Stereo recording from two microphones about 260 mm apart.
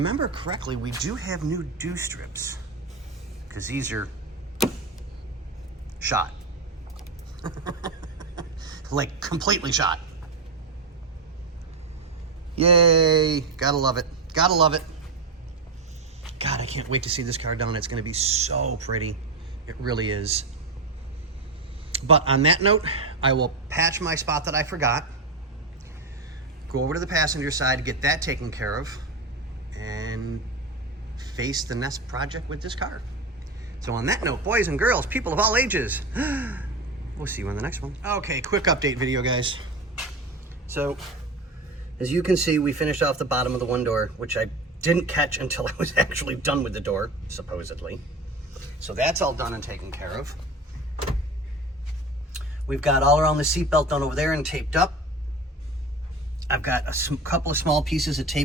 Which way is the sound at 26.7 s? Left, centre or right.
Centre.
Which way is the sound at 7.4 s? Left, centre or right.
Centre.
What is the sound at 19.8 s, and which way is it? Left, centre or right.
Speech, centre.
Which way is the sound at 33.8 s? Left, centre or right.
Centre.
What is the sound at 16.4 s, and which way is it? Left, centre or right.
Speech, right.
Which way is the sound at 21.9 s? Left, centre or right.
Right.